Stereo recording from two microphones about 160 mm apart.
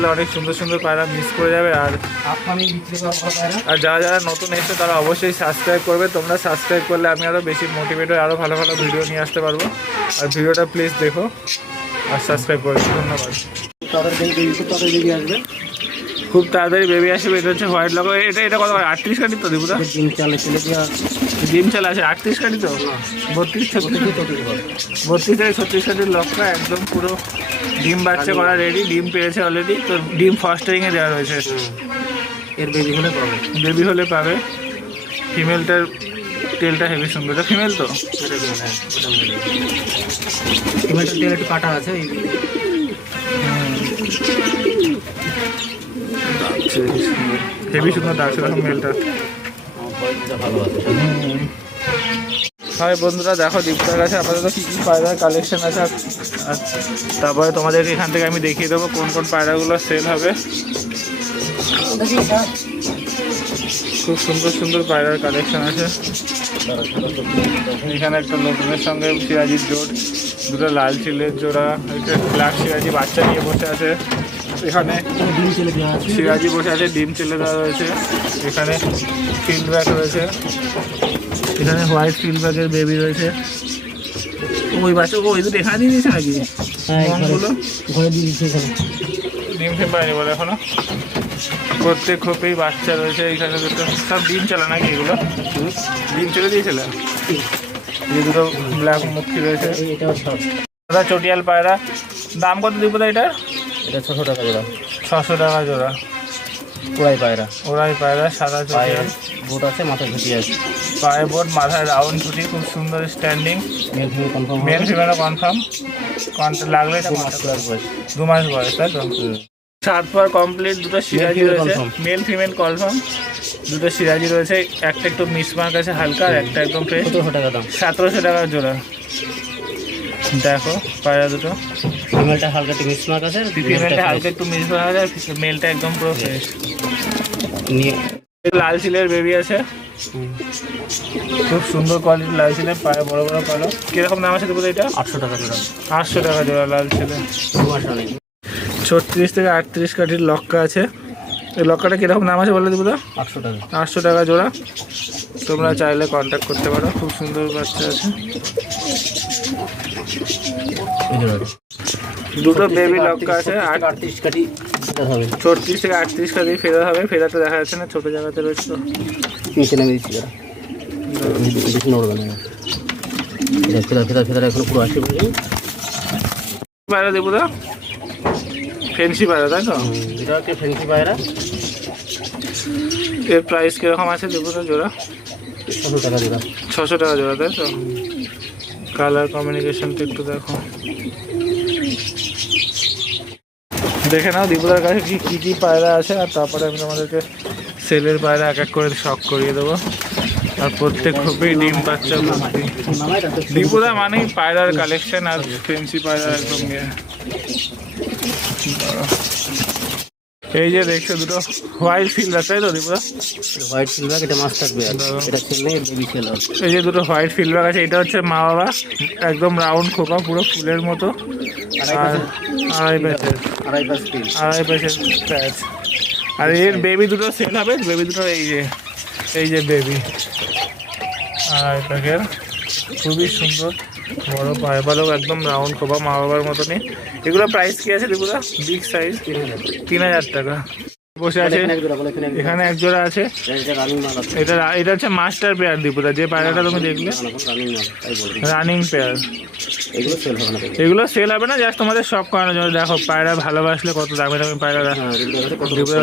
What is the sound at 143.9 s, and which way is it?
Speech, centre (ahead or behind).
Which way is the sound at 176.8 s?
5° left (ahead or behind).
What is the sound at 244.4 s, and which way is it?
Speech, 15° left (ahead or behind).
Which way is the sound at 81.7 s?
5° left (ahead or behind).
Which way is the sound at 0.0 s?
10° right (ahead or behind).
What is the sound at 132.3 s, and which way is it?
Speech, 45° right (ahead or behind).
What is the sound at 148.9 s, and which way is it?
Speech, 5° right (ahead or behind).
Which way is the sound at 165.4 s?
5° right (ahead or behind).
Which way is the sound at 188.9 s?
Centre (ahead or behind).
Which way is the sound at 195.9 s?
10° right (ahead or behind).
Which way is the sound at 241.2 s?
15° left (ahead or behind).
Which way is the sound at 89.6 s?
20° right (ahead or behind).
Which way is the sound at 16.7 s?
5° right (ahead or behind).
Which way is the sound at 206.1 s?
10° left (ahead or behind).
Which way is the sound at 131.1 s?
5° left (ahead or behind).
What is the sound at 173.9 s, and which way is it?
Speech, 20° left (ahead or behind).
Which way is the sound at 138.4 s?
Centre (ahead or behind).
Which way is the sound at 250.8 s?
15° left (ahead or behind).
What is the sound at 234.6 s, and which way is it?
Speech, centre (ahead or behind).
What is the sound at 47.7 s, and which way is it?
Speech, 5° right (ahead or behind).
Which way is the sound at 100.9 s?
5° right (ahead or behind).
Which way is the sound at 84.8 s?
10° left (ahead or behind).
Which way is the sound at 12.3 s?
Centre (ahead or behind).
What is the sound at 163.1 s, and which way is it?
Speech, 5° right (ahead or behind).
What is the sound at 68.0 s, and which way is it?
Speech, centre (ahead or behind).